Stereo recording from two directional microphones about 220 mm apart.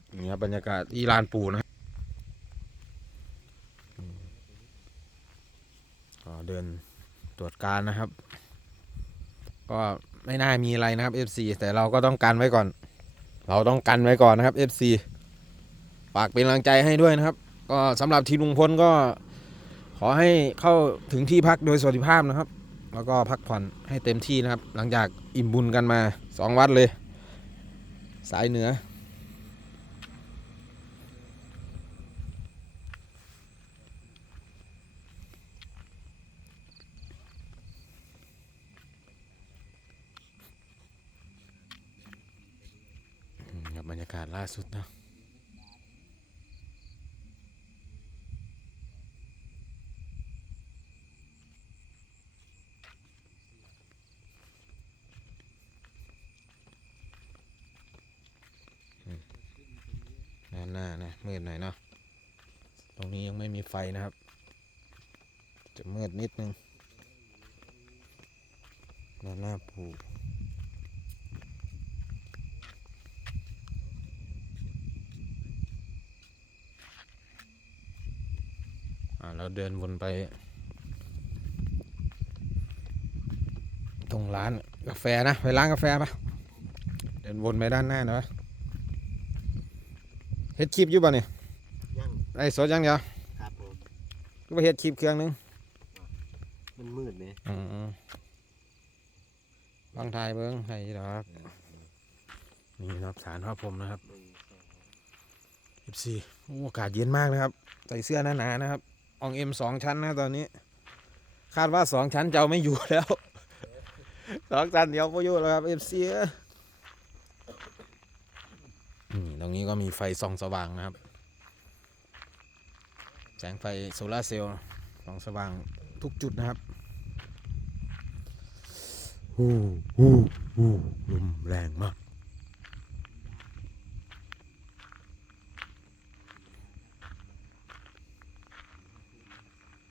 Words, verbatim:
นี่ครับบรรยากาศที่ลานปูนะก็เดินตรวจการนะครับก็ไม่น่ามีอะไรนะครับ เอฟ ซี แต่เราก็ต้องกันไว้ก่อนเราต้องกันไว้ก่อนนะครับ เอฟ ซี ฝากเป็นกำลังใจให้ด้วยนะครับก็สำหรับทีมลุงพลก็ขอให้เข้าถึงที่พักโดยสวัสดิภาพนะครับแล้วก็พักผ่อนให้เต็มที่นะครับหลังจากอิ่มบุญกันมาสองวัดเลยสายเหนือกับบรรยากาศล่าสุดนะด้านหน้านะมืดหน่อยเนาะตรงนี้ยังไม่มีไฟนะครับจะมืดนิดนึงด้านหน้าปูอ่าเราเดินวนไปตรงร้านกาแฟนะไปร้านกาแฟปะเดินวนไปด้านหน้านะเฮ็ดคลิปอยู่ป่ะเนี่ยไอ้สดยังเดียวครับผมก็ไปเฮ็ดคลิปเครื่องนึงมันมืดเนี่ยอืมบางไทยเบิ้งไทยดอกนี่ครับฐานพระพรหมนะครับสิบสี่อากาศเย็นมากนะครับใส่เสื้อหนาๆนะครับอองเอ็มสองชั้นนะตอนนี้คาดว่าสองชั้นจะเอาไม่อยู่แล้วสองชั้นเดียวพออยู่แล้วครับเอฟซีตรงนี้ก็มีไฟส่องสว่างนะครับแสงไฟโซลาร์เซลล์ส่องสว่างทุกจุดนะครับฮู้ฮู้ฮู้ลมแรงมาก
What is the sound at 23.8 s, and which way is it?
Speech, centre (ahead or behind).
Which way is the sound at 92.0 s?
5° right (ahead or behind).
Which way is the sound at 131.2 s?
15° left (ahead or behind).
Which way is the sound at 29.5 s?
55° left (ahead or behind).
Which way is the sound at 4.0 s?
25° left (ahead or behind).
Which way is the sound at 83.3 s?
15° right (ahead or behind).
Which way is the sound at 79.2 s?
5° left (ahead or behind).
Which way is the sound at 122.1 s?
10° right (ahead or behind).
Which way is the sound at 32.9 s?
Centre (ahead or behind).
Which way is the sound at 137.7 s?
5° left (ahead or behind).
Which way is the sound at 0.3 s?
5° left (ahead or behind).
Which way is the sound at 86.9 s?
5° right (ahead or behind).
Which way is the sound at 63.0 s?
20° left (ahead or behind).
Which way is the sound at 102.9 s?
15° left (ahead or behind).